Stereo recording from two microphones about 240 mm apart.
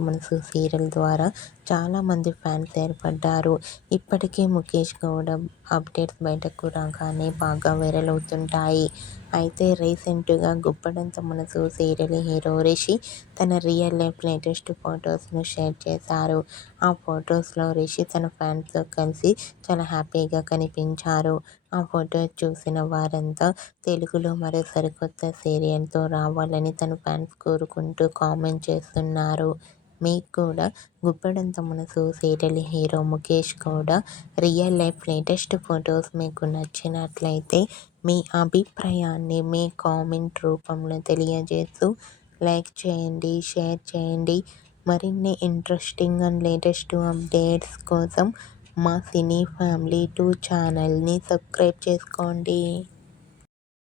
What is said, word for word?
మనసు సీరియల్ ద్వారా చాలామంది ఫ్యాన్స్ ఏర్పడ్డారు. ఇప్పటికే ముఖేష్ గౌడ అప్డేట్స్ బయటకు రాగానే బాగా వైరల్ అవుతుంటాయి. అయితే రీసెంట్గా గుప్పడంత మనసు సీరియల్ హీరో రిషి తన రియల్ లైఫ్ లేటెస్ట్ ఫొటోస్ను షేర్ చేశారు. ఆ ఫొటోస్లో రిషి తన ఫ్యాన్స్తో కలిసి చాలా హ్యాపీగా కనిపించారు. ఆ ఫొటోస్ చూసిన వారంతా తెలుగులో మరో సరికొత్త సీరియల్తో రావాలని తన ఫ్యాన్స్ కోరుకుంటూ కామెంట్ చేస్తున్నారు. మీకు కూడా గుప్పడంత మనసు serial hero Mukesh Gowda real life latest photos మీకు నచ్చినట్లయితే మీ అభిప్రాయాన్ని మీ కామెంట్ రూపంలో తెలియజేస్తూ లైక్ చేయండి, షేర్ చేయండి. మరిన్ని ఇంట్రెస్టింగ్ అండ్ లేటెస్ట్ అప్డేట్స్ కోసం మా సినీ ఫ్యామిలీ టూ ఛానల్ని సబ్స్క్రైబ్ చేసుకోండి.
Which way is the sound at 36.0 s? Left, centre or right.
Left.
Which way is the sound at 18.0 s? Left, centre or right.
Left.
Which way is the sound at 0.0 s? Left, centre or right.
Left.